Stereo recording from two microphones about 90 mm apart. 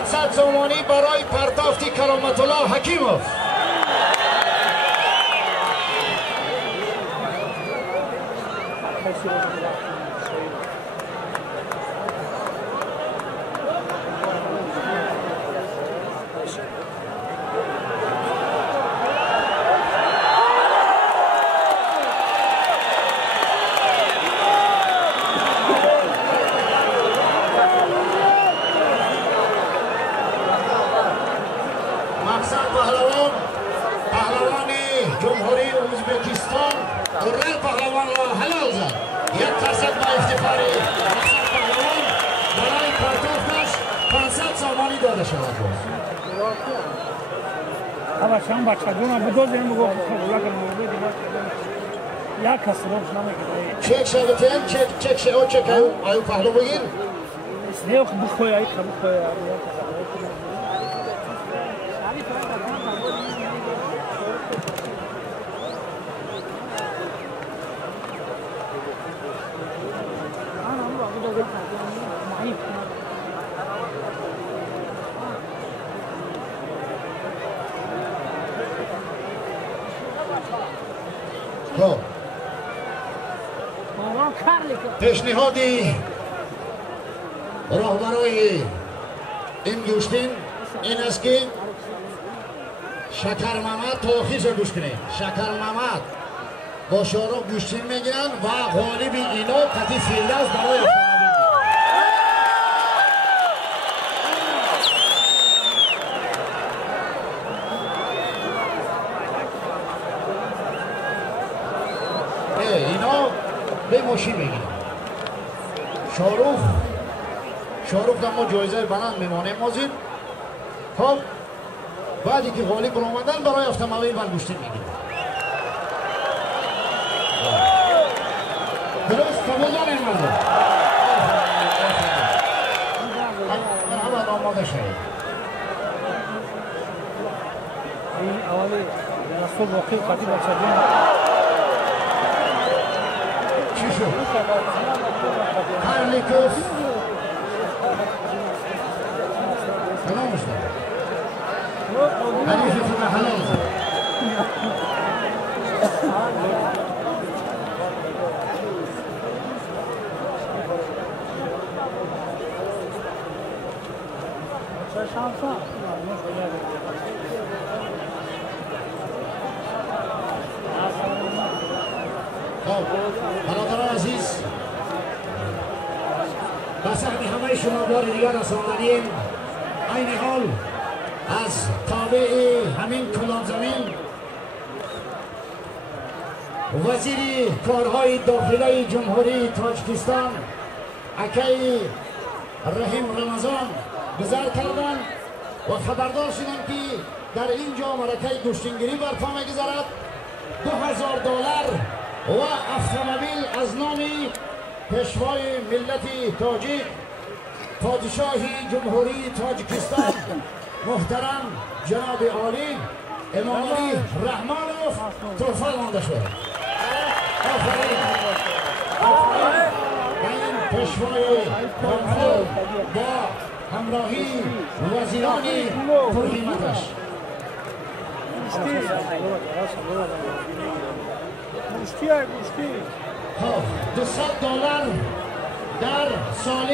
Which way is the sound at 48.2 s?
45° right (ahead or behind).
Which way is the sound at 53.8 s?
5° left (ahead or behind).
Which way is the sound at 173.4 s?
5° left (ahead or behind).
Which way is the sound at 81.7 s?
10° left (ahead or behind).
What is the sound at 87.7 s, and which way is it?
Speech, 10° left (ahead or behind).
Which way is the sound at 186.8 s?
10° left (ahead or behind).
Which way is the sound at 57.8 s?
45° right (ahead or behind).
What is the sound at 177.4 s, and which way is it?
A man's voice, 10° left (ahead or behind).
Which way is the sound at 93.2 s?
10° left (ahead or behind).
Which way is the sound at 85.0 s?
5° left (ahead or behind).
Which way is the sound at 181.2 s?
10° left (ahead or behind).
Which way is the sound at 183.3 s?
10° left (ahead or behind).